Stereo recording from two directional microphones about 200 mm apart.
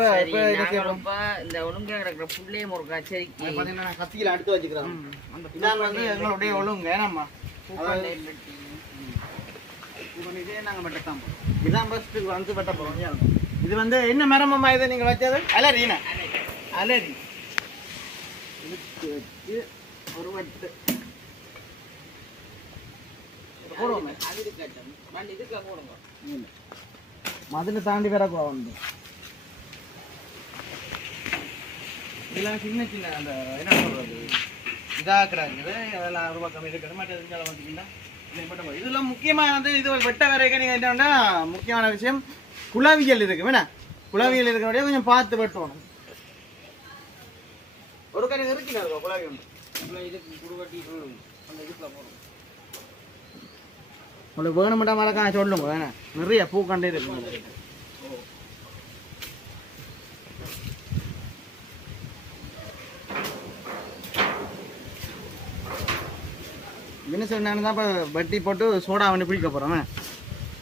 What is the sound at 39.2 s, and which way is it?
Speech, 15° right (ahead or behind).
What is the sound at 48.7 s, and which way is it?
Speech, 15° left (ahead or behind).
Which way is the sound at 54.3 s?
20° left (ahead or behind).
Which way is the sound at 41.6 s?
Centre (ahead or behind).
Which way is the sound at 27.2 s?
15° left (ahead or behind).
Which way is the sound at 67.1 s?
5° left (ahead or behind).